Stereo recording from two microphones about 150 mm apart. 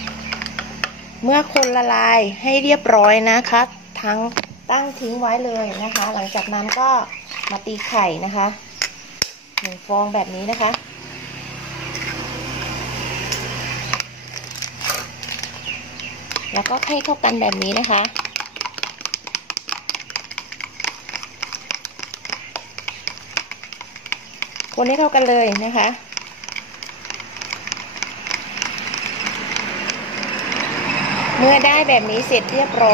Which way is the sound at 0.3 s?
10° left (ahead or behind).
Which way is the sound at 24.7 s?
50° left (ahead or behind).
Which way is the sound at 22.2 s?
15° left (ahead or behind).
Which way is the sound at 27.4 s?
20° left (ahead or behind).